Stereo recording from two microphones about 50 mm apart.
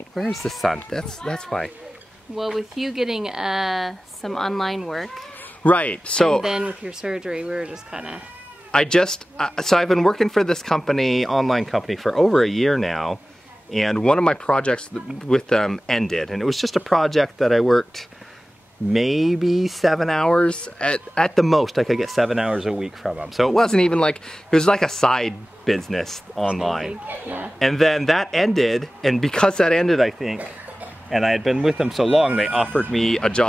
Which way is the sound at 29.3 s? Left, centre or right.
Centre.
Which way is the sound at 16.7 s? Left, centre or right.
Centre.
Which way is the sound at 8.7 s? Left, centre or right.
Centre.